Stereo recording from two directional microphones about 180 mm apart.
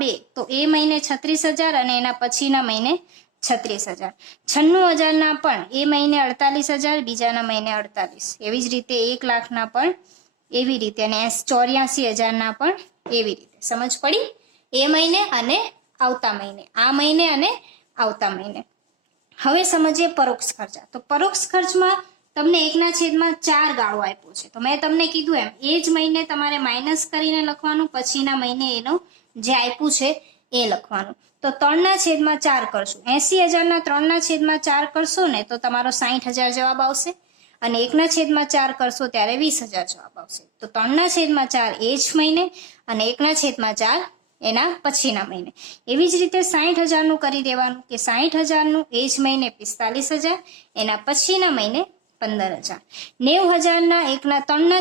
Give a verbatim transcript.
બે, તો એ મહિને છત્રીસ હજાર અને એના પછીના મહિને છત્રીસ હજાર. છન્નું હજારના પણ એ મહિને અડતાલીસ હજાર, બીજાના મહિને અડતાલીસ. એવી જ રીતે એક લાખના પણ એવી રીતે, અને ચોર્યાસી હજારના પણ એવી રીતે. સમજ પડી? એ મહિને અને આવતા મહિને, આ મહિને અને આવતા મહિને. હવે સમજીએ પરોક્ષ ખર્ચા. તો પરોક્ષ ખર્ચમાં તમને એકના છેદમાં ચાર ગાળો આપ્યો છે. તો મેં તમને કીધું એમ એ જ મહિને તમારે માઇનસ કરીને લખવાનું, પછીના મહિને એનું જે આપ્યું છે એ લખવાનું. તો ત્રણના છેદમાં ચાર કરશું, એસી હજારના ત્રણના છેદમાં ચાર કરશો ને તો તમારો સાહીઠ હજાર જવાબ આવશે, અને એકના છેદમાં ચાર કરશો ત્યારે વીસ હજાર જવાબ આવશે. તો ત્રણના છેદમાં ચાર એ જ મહિને અને એકના છેદમાં ચાર એના પછીના મહિને. એવી જ રીતે સાહીઠ હજારનું કરી દેવાનું કે સાહીઠ હજારનું એ જ મહિને પિસ્તાલીસ હજાર, એના પછીના મહિને પંદર હજાર. નેવું હજારના એકના ત્રણના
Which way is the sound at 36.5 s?
35° right (ahead or behind).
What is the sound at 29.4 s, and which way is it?
A woman's voice, 40° right (ahead or behind).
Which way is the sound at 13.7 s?
30° right (ahead or behind).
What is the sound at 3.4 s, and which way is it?
A woman's voice, 40° right (ahead or behind).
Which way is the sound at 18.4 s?
35° right (ahead or behind).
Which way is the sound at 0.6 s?
45° right (ahead or behind).